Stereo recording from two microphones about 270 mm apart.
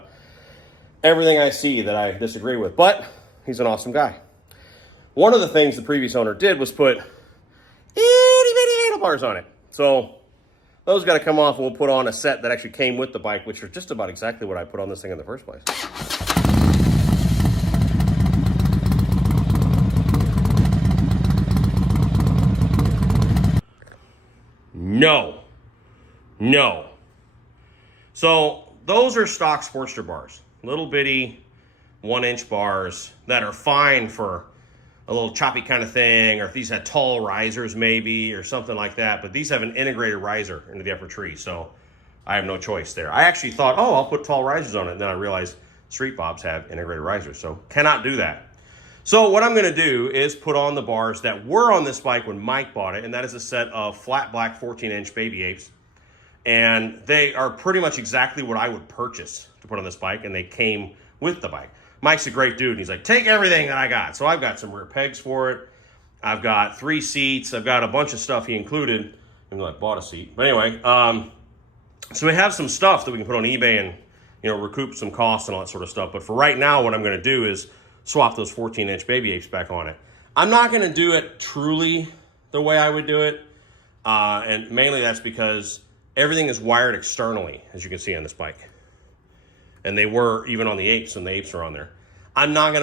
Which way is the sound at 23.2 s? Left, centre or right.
Centre.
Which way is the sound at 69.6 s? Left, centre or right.
Centre.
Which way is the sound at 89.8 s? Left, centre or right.
Centre.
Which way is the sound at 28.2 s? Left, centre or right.
Centre.